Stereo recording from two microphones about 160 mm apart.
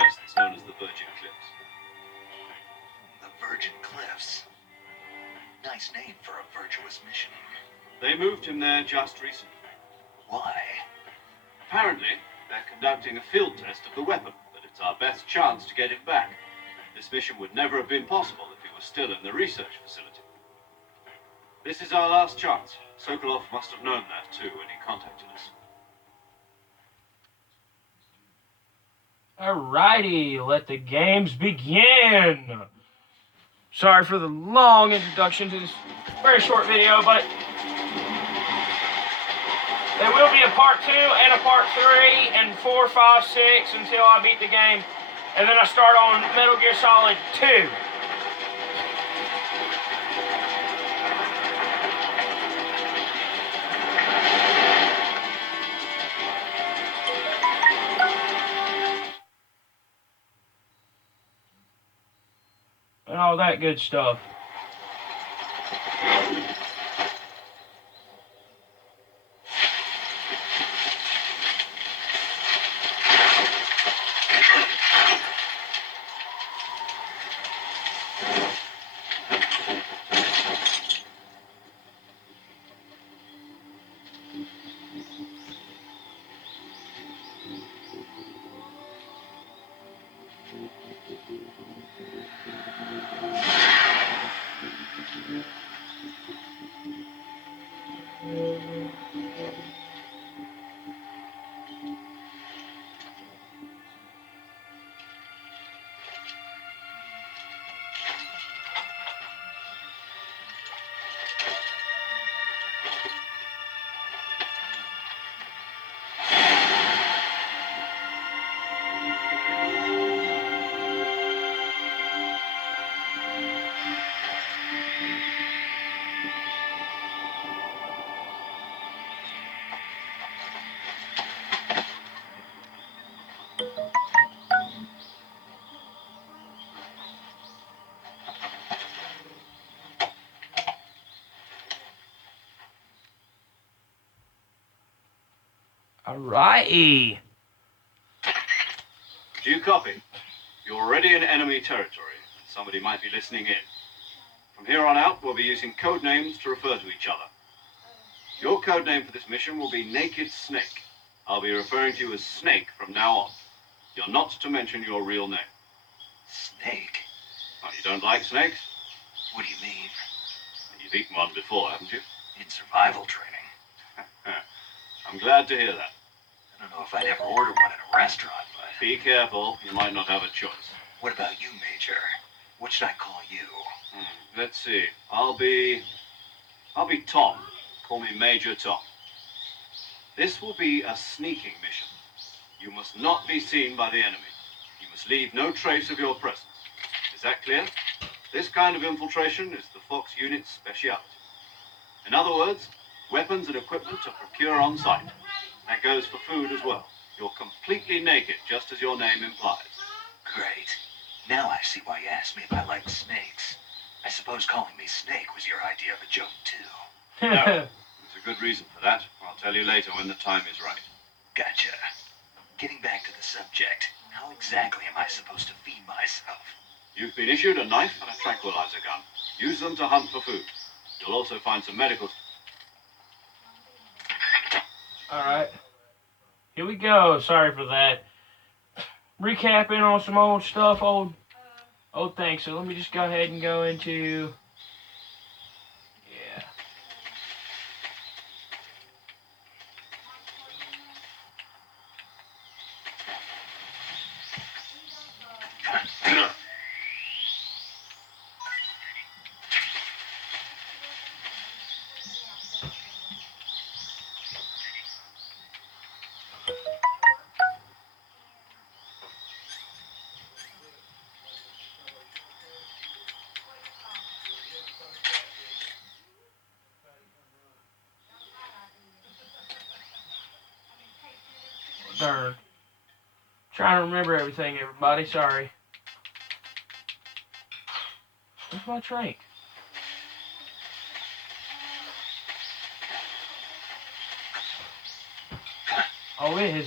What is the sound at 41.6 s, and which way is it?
Speech, 15° right (ahead or behind).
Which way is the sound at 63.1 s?
15° right (ahead or behind).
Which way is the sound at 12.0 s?
10° right (ahead or behind).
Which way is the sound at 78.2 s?
15° right (ahead or behind).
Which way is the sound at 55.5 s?
10° right (ahead or behind).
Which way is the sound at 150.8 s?
10° right (ahead or behind).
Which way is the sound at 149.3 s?
10° right (ahead or behind).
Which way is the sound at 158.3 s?
10° right (ahead or behind).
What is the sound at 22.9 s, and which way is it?
Speech, 10° right (ahead or behind).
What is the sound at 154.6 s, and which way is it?
Speech, 10° right (ahead or behind).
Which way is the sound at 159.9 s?
15° right (ahead or behind).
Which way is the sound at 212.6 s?
10° right (ahead or behind).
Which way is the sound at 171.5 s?
10° right (ahead or behind).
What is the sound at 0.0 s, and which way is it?
Music, 15° right (ahead or behind).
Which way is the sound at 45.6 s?
20° right (ahead or behind).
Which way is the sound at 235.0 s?
10° right (ahead or behind).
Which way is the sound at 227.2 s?
15° right (ahead or behind).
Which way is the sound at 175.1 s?
10° right (ahead or behind).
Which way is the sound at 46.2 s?
20° right (ahead or behind).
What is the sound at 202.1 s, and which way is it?
A man's voice, 10° right (ahead or behind).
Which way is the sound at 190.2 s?
10° right (ahead or behind).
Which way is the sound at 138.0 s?
15° right (ahead or behind).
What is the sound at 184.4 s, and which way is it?
A man's voice, 10° right (ahead or behind).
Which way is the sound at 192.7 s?
10° right (ahead or behind).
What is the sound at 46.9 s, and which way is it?
Speech, 15° right (ahead or behind).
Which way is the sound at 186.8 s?
15° right (ahead or behind).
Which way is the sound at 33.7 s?
25° right (ahead or behind).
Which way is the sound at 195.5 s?
10° right (ahead or behind).